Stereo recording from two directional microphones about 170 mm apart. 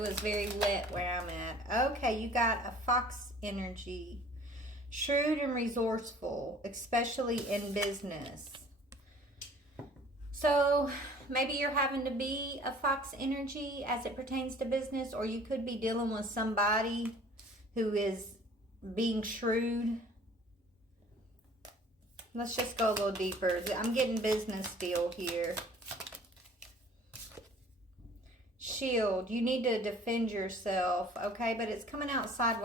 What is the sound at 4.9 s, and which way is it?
Speech, 45° right (ahead or behind).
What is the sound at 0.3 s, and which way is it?
Speech, 50° right (ahead or behind).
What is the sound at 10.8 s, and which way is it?
A woman's voice, 55° right (ahead or behind).